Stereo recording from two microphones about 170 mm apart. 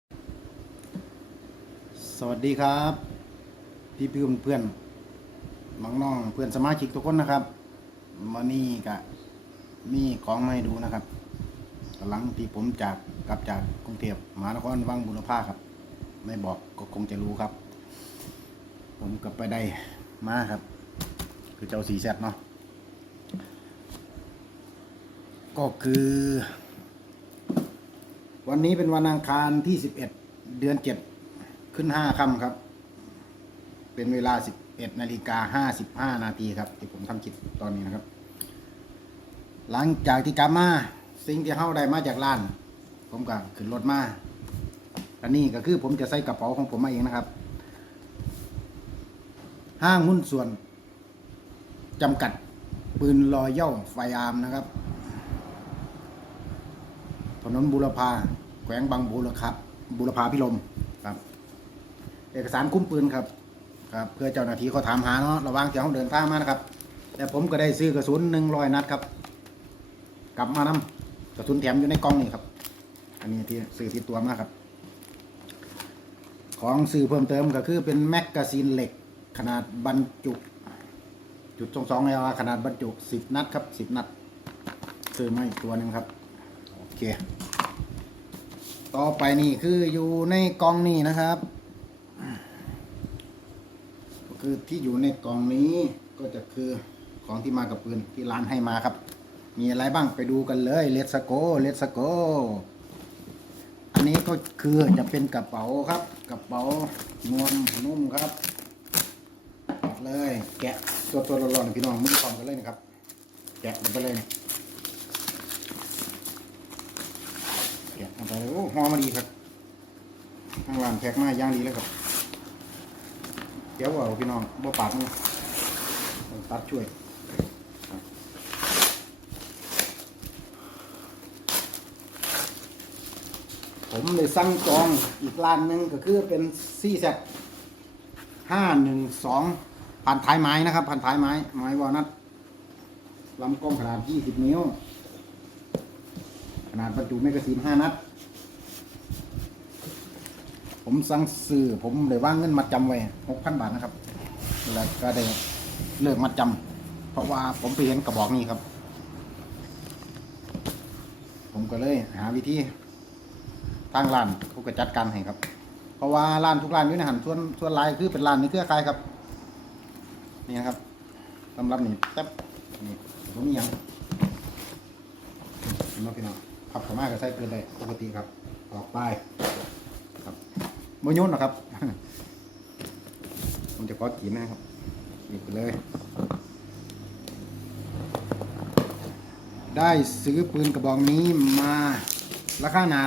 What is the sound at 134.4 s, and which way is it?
Speech, 10° right (ahead or behind).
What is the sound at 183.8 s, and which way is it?
A man's voice, 5° right (ahead or behind).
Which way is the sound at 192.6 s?
10° right (ahead or behind).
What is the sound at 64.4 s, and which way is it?
Speech, 5° right (ahead or behind).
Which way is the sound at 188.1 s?
10° left (ahead or behind).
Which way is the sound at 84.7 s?
10° right (ahead or behind).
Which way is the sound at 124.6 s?
15° left (ahead or behind).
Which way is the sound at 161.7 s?
5° right (ahead or behind).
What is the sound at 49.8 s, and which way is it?
Speech, centre (ahead or behind).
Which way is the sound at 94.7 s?
Centre (ahead or behind).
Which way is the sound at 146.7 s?
10° right (ahead or behind).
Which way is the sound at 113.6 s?
5° right (ahead or behind).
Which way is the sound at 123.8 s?
Centre (ahead or behind).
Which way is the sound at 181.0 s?
Centre (ahead or behind).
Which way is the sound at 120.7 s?
Centre (ahead or behind).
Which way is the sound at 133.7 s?
25° right (ahead or behind).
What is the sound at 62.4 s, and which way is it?
Speech, centre (ahead or behind).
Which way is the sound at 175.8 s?
5° right (ahead or behind).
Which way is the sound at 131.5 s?
5° right (ahead or behind).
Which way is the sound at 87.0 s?
5° left (ahead or behind).